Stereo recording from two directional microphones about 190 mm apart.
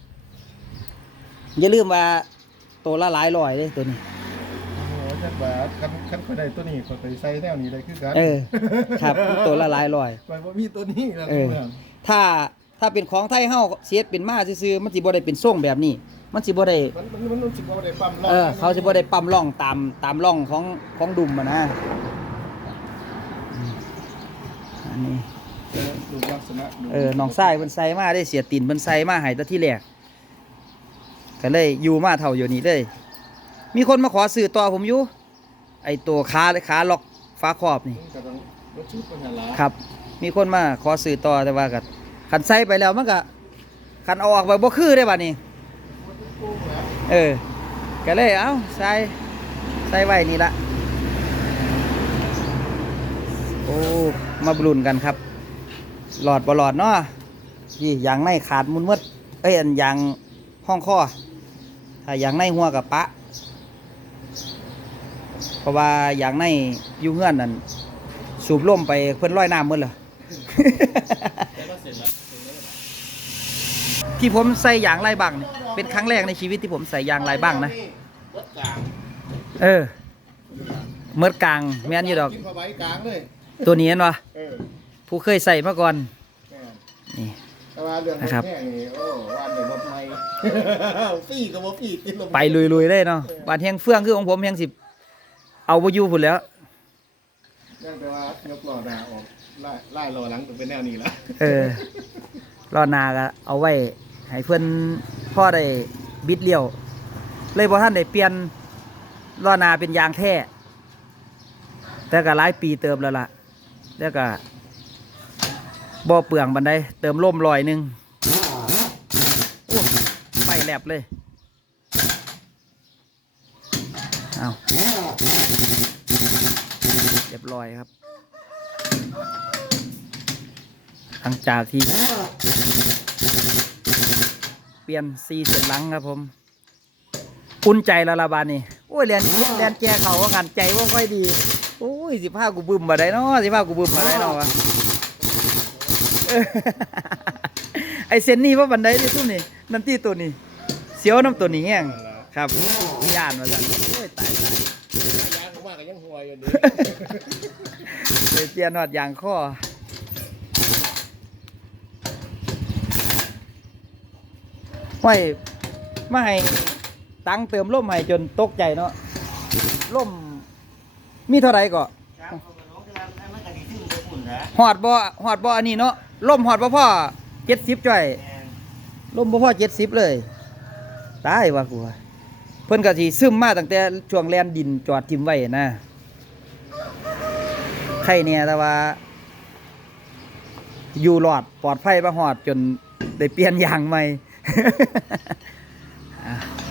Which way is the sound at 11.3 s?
30° left (ahead or behind).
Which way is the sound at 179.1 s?
25° right (ahead or behind).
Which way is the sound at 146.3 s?
15° right (ahead or behind).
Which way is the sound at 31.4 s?
10° right (ahead or behind).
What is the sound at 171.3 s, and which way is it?
Speech, 10° left (ahead or behind).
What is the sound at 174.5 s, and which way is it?
Speech, 5° left (ahead or behind).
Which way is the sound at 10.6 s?
30° right (ahead or behind).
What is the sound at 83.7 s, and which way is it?
Speech, 5° right (ahead or behind).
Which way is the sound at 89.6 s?
20° right (ahead or behind).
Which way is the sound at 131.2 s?
10° right (ahead or behind).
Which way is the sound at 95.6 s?
10° right (ahead or behind).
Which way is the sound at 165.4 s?
Centre (ahead or behind).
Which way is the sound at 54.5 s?
5° right (ahead or behind).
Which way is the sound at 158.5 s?
10° right (ahead or behind).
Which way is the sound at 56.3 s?
Centre (ahead or behind).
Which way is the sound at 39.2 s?
25° right (ahead or behind).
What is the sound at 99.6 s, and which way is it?
Speech, 40° right (ahead or behind).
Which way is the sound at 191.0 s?
15° right (ahead or behind).